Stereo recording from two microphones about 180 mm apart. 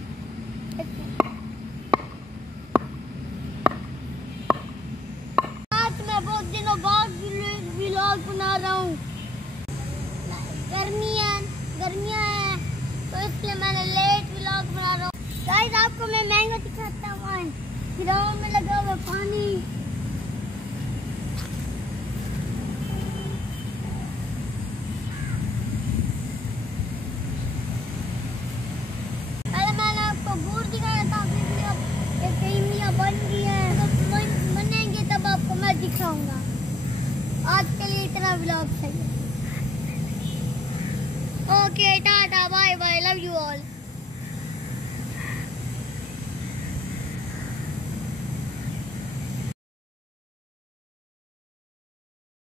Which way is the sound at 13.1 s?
25° right (ahead or behind).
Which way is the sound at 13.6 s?
25° right (ahead or behind).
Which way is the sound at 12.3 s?
30° right (ahead or behind).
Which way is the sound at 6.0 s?
25° right (ahead or behind).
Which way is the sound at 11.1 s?
30° right (ahead or behind).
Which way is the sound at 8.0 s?
5° right (ahead or behind).